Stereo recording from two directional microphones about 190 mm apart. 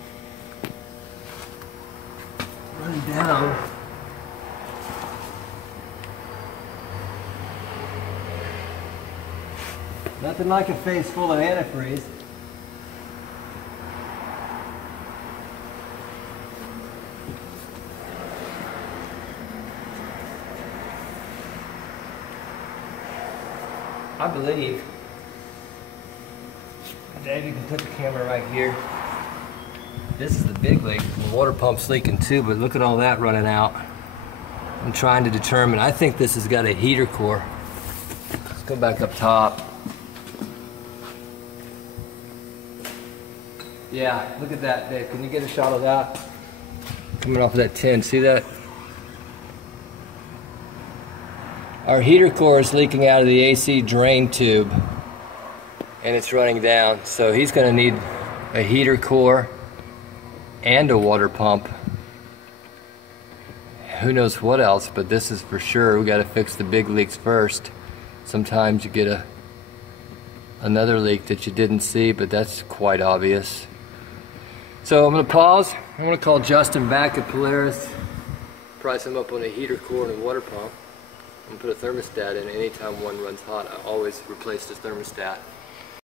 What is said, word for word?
Run down. Nothing like a face full of antifreeze. I believe. Dave, you can put the camera right here. This is the big leak. The water pump's leaking too, but look at all that running out. I'm trying to determine. I think this has got a heater core. Let's go back up top. Yeah, look at that, Dave. Can you get a shot of that? Coming off of that tin, see that? Our heater core is leaking out of the A C drain tube and it's running down. So he's gonna need a heater core and a water pump. Who knows what else, but this is for sure. We gotta fix the big leaks first. Sometimes you get a another leak that you didn't see, but that's quite obvious. So I'm gonna pause. I'm gonna call Justin back at Polaris, price him up on a heater core and a water pump. I'm gonna put a thermostat in. Anytime one runs hot, I always replace the thermostat.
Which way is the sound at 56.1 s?
55° right (ahead or behind).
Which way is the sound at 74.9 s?
35° right (ahead or behind).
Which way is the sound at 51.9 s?
35° right (ahead or behind).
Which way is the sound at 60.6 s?
35° right (ahead or behind).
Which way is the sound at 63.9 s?
35° right (ahead or behind).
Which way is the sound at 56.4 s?
40° right (ahead or behind).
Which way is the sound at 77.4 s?
5° left (ahead or behind).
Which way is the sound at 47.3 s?
60° right (ahead or behind).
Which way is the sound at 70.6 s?
30° right (ahead or behind).